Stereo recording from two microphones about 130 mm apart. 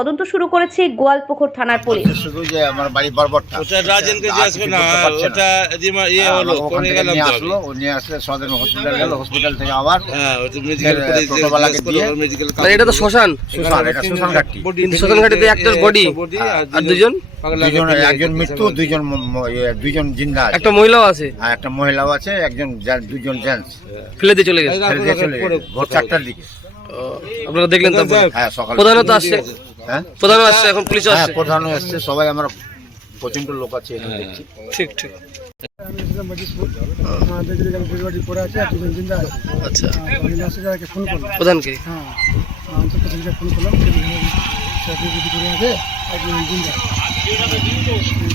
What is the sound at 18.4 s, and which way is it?
Speech, 35° right (ahead or behind).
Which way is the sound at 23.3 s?
5° right (ahead or behind).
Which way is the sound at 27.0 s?
5° left (ahead or behind).